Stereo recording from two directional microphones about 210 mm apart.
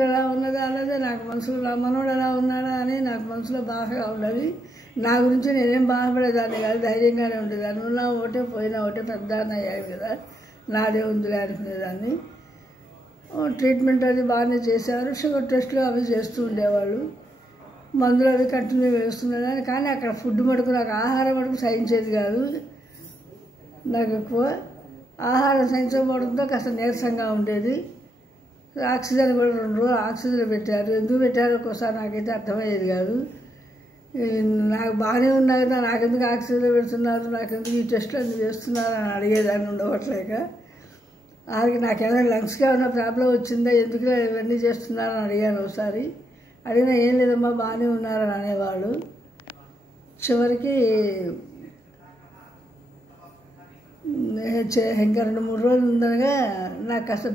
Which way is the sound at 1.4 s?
15° left (ahead or behind).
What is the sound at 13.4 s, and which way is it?
Speech, 15° left (ahead or behind).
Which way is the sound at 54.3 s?
15° left (ahead or behind).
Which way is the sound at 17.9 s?
15° left (ahead or behind).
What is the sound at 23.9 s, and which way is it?
A man's voice, 15° left (ahead or behind).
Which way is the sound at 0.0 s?
15° left (ahead or behind).